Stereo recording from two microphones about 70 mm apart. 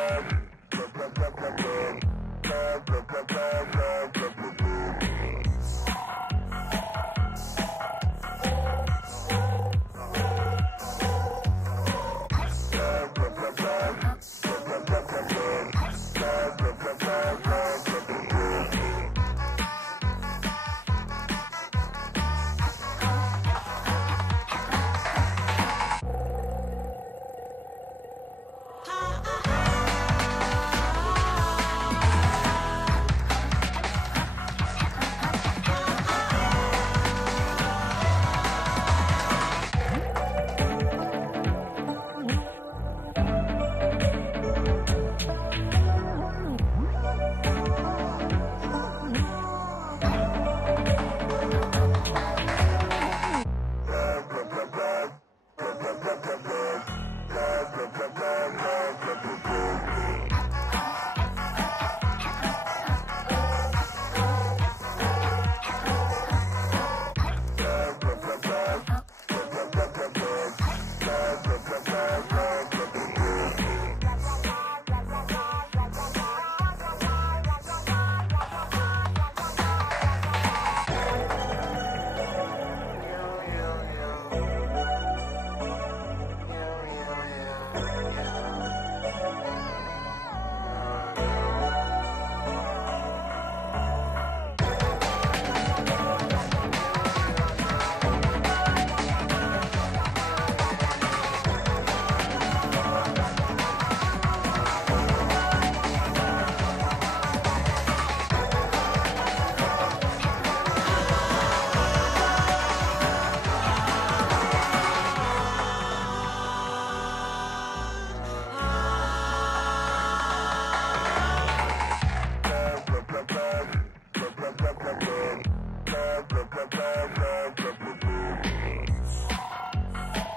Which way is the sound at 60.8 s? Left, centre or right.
Left.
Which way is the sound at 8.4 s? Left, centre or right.
Right.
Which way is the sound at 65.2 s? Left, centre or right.
Left.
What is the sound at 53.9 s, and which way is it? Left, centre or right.
Music, right.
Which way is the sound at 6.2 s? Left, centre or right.
Right.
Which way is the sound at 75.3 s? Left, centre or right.
Right.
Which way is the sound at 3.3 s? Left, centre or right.
Right.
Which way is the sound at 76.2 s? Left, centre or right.
Right.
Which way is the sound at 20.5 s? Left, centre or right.
Left.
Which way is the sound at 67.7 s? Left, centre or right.
Right.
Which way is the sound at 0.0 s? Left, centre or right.
Right.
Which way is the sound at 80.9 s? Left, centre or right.
Right.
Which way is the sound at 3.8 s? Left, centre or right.
Right.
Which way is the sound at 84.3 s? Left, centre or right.
Right.